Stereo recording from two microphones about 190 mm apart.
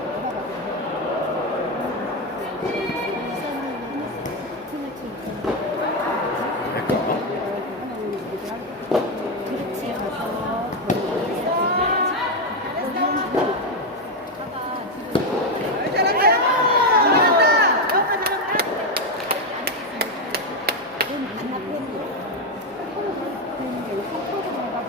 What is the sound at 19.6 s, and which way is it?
Hammer, 55° right (ahead or behind).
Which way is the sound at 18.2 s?
55° right (ahead or behind).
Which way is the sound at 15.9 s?
55° right (ahead or behind).